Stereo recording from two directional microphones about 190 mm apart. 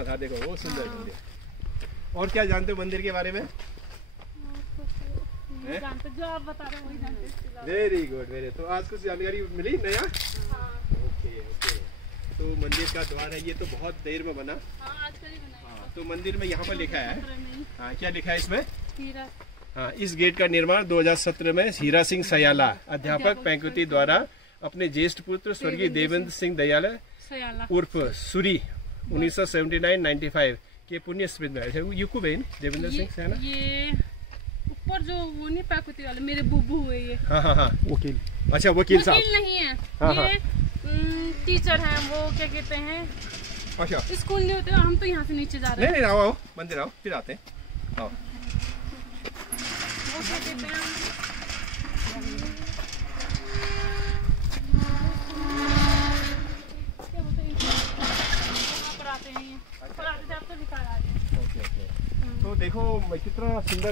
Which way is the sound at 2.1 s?
15° right (ahead or behind).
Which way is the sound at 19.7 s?
60° left (ahead or behind).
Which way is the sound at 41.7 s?
10° left (ahead or behind).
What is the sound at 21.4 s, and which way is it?
A man's voice, 50° left (ahead or behind).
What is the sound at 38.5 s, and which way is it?
A man's voice, 55° left (ahead or behind).